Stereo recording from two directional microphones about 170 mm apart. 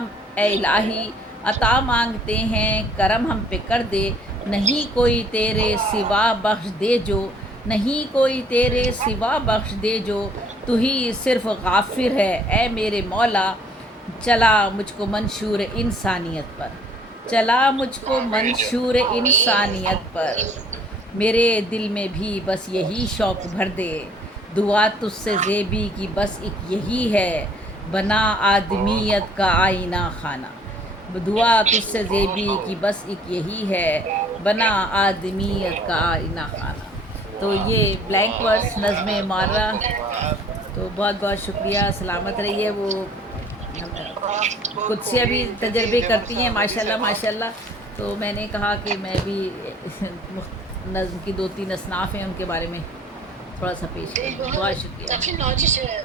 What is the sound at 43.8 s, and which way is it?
Speech, 45° right (ahead or behind).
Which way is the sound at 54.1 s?
45° right (ahead or behind).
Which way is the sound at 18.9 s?
5° left (ahead or behind).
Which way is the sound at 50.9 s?
5° left (ahead or behind).